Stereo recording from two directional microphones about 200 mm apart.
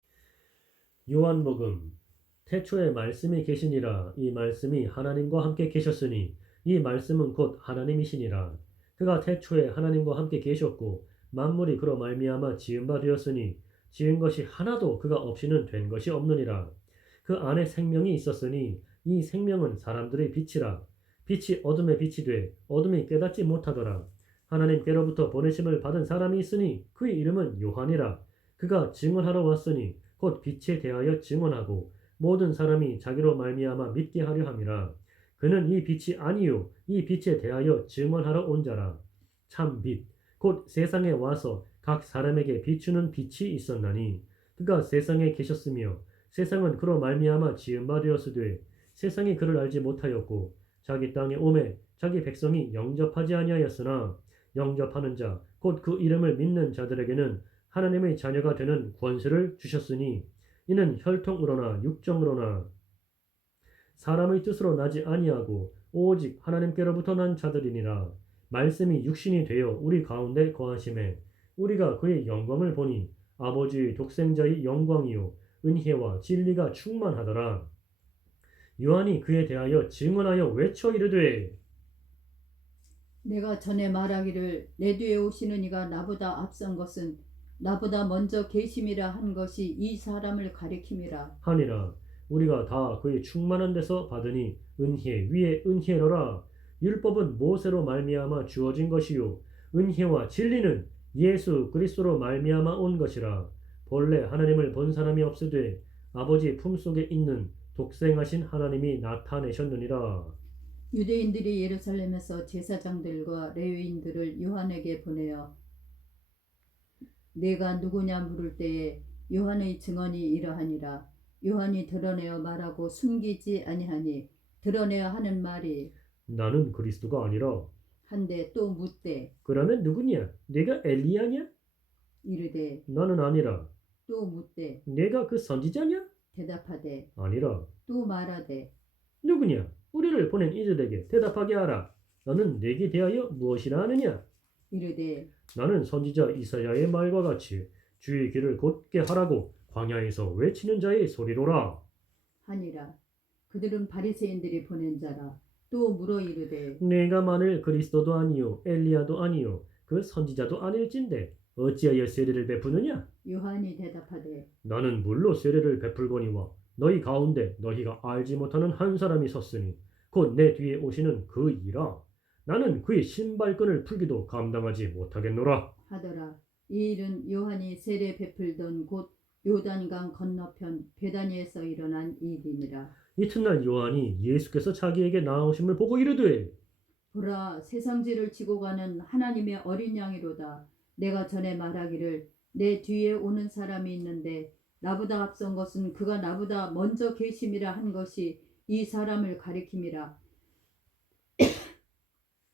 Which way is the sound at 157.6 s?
Centre (ahead or behind).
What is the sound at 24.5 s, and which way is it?
Speech, centre (ahead or behind).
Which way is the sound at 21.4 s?
Centre (ahead or behind).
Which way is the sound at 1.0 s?
5° left (ahead or behind).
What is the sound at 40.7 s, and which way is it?
Speech, centre (ahead or behind).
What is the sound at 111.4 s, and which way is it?
Speech, 35° left (ahead or behind).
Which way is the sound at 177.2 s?
35° left (ahead or behind).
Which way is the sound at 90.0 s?
35° left (ahead or behind).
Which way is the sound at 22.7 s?
Centre (ahead or behind).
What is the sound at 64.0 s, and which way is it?
Speech, centre (ahead or behind).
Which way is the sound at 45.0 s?
Centre (ahead or behind).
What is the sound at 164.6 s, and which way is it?
Speech, centre (ahead or behind).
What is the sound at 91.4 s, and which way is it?
Speech, centre (ahead or behind).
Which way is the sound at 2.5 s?
Centre (ahead or behind).